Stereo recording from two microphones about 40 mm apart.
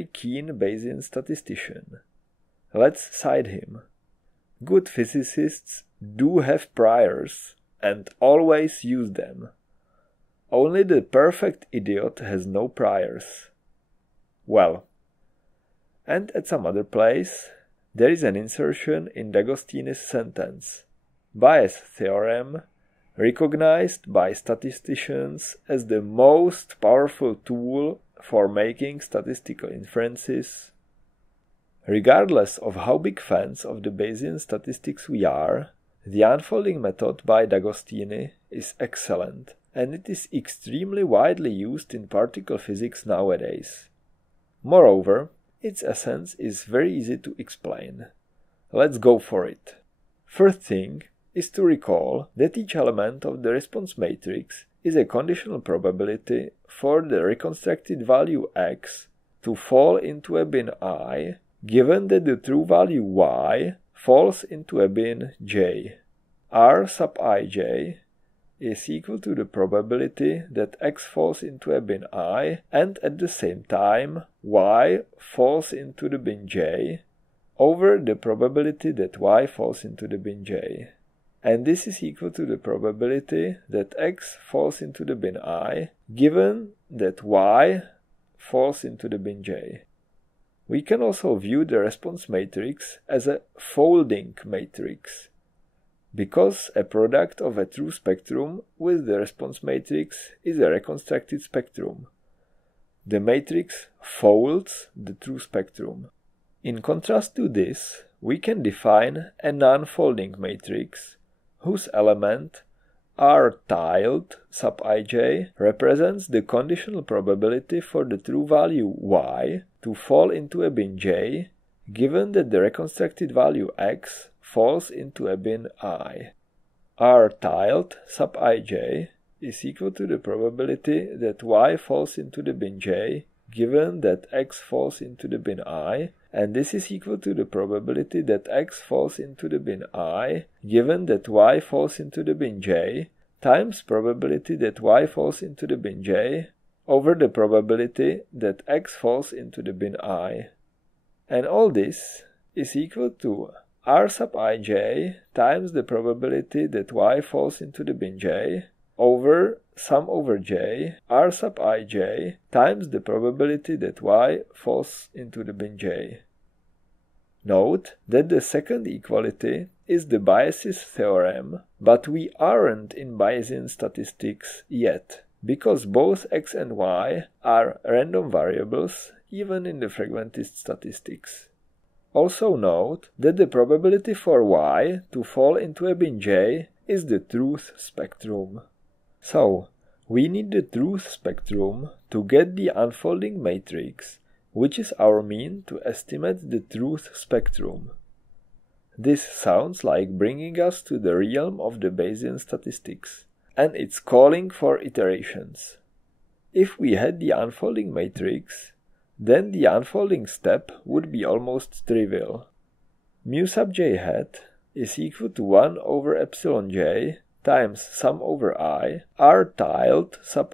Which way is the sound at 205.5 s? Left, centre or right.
Right.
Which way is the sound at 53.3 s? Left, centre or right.
Centre.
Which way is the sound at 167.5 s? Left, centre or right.
Centre.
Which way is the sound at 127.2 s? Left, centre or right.
Right.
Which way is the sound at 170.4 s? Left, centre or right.
Right.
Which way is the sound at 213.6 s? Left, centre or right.
Centre.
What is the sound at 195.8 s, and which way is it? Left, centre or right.
Speech, right.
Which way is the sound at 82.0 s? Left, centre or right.
Centre.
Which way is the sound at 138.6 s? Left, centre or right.
Right.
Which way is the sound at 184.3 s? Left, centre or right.
Centre.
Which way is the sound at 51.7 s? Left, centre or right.
Centre.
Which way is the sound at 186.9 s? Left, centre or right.
Right.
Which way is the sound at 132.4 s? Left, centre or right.
Centre.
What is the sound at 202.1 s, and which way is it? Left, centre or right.
Speech, right.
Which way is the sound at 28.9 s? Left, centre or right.
Right.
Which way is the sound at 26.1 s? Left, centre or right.
Centre.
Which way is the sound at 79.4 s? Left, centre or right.
Right.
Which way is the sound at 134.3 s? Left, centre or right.
Centre.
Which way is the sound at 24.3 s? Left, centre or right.
Right.